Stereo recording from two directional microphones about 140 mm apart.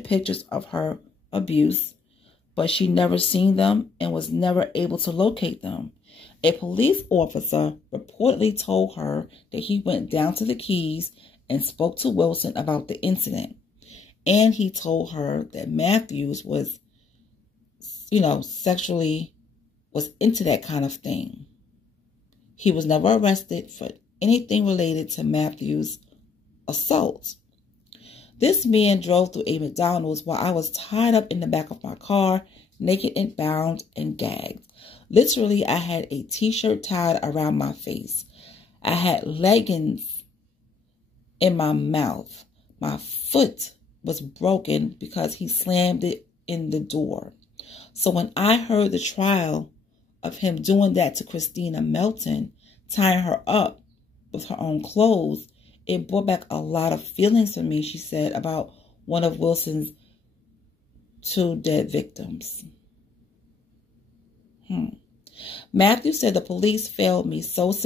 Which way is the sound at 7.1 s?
60° left (ahead or behind).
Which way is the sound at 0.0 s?
40° left (ahead or behind).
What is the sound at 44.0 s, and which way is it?
Speech, 50° left (ahead or behind).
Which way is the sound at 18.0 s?
60° left (ahead or behind).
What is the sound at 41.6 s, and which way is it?
Speech, 45° left (ahead or behind).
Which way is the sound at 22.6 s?
65° left (ahead or behind).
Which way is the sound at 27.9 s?
45° left (ahead or behind).